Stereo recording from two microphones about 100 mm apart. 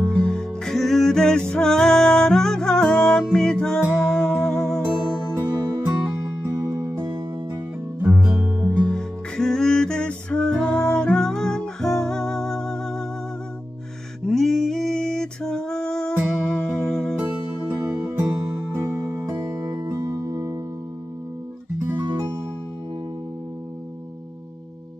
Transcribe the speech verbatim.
그댈 사랑합니다. 그댈 사랑합니다.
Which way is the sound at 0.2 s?
5° left (ahead or behind).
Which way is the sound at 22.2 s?
25° right (ahead or behind).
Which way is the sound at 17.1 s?
20° right (ahead or behind).